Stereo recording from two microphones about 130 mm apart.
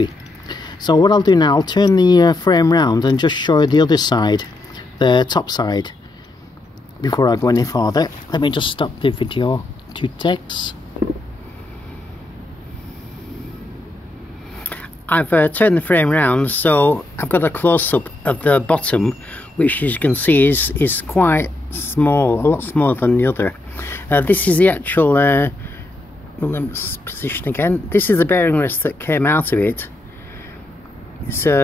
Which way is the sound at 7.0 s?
30° left (ahead or behind).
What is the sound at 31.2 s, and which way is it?
Speech, 20° left (ahead or behind).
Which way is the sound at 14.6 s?
10° left (ahead or behind).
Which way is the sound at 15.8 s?
15° left (ahead or behind).